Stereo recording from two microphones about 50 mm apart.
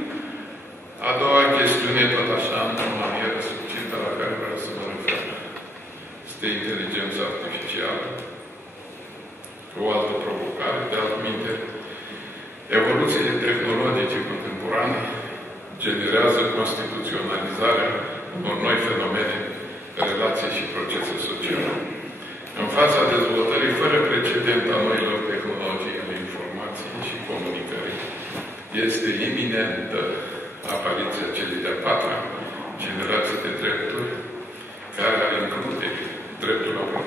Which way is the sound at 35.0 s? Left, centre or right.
Right.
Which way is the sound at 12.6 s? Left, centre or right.
Right.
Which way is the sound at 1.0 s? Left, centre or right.
Right.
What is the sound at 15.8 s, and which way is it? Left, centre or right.
A man's voice, right.